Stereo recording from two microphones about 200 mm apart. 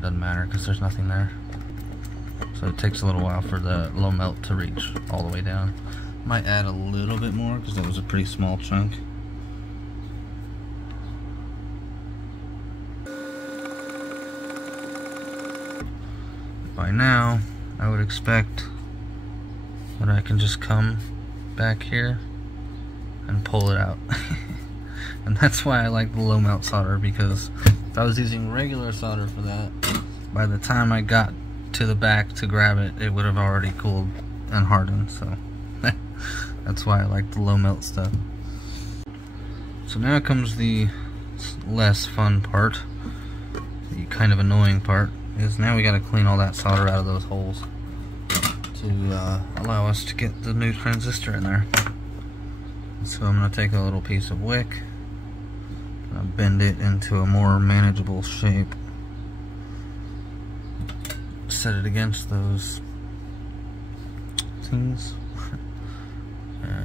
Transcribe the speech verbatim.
Doesn't matter because there's nothing there. So it takes a little while for the low melt to reach all the way down. Might add a little bit more because that was a pretty small chunk. By now, I would expect that I can just come back here and pull it out. And that's why I like the low melt solder, because if I was using regular solder for that, by the time I got to the back to grab it, it would have already cooled and hardened. So that's why I like the low melt stuff. So now comes the less fun part, the kind of annoying part, is now we got to clean all that solder out of those holes to uh, allow us to get the new transistor in there. So I'm going to take a little piece of wick, and bend it into a more manageable shape, set it against those things.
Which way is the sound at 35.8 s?
5° left (ahead or behind).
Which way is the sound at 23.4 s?
Centre (ahead or behind).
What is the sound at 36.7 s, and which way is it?
Speech, 20° left (ahead or behind).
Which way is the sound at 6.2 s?
20° left (ahead or behind).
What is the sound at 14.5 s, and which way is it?
Splinter, 5° left (ahead or behind).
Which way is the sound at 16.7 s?
10° left (ahead or behind).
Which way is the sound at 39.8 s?
5° left (ahead or behind).